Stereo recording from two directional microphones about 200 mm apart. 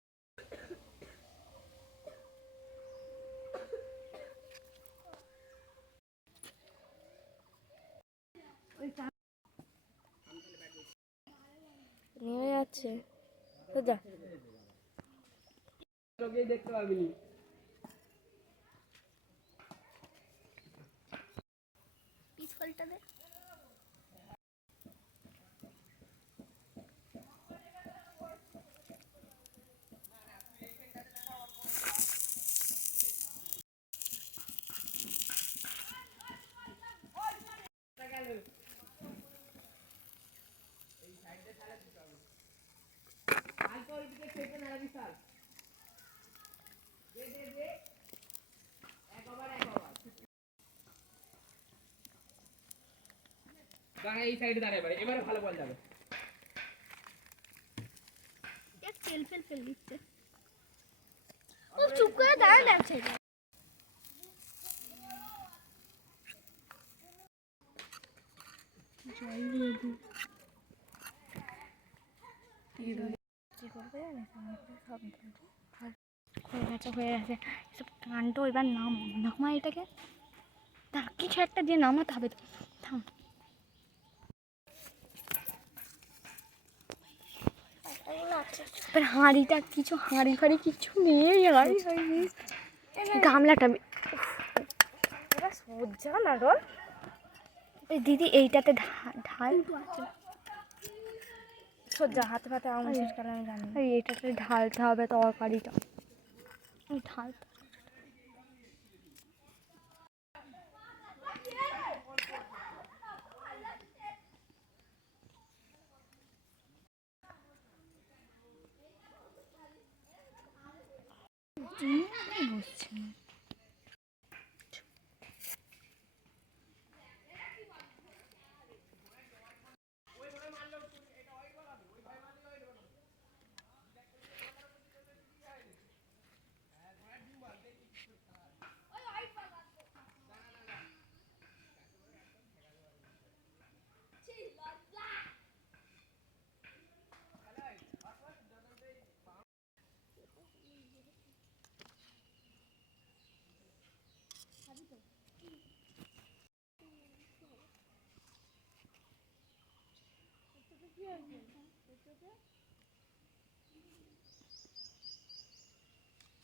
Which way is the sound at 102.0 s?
15° left (ahead or behind).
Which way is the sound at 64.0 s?
15° left (ahead or behind).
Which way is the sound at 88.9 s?
10° left (ahead or behind).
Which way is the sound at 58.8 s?
35° left (ahead or behind).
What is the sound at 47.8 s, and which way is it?
Crumpling, 20° left (ahead or behind).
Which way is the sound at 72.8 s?
20° left (ahead or behind).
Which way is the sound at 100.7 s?
40° left (ahead or behind).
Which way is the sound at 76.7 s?
10° left (ahead or behind).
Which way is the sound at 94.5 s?
20° left (ahead or behind).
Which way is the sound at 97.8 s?
5° left (ahead or behind).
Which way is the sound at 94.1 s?
10° left (ahead or behind).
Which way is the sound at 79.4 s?
10° left (ahead or behind).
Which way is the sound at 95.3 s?
20° left (ahead or behind).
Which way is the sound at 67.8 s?
50° left (ahead or behind).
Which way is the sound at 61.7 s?
60° left (ahead or behind).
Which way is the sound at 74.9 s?
10° left (ahead or behind).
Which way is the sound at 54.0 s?
55° left (ahead or behind).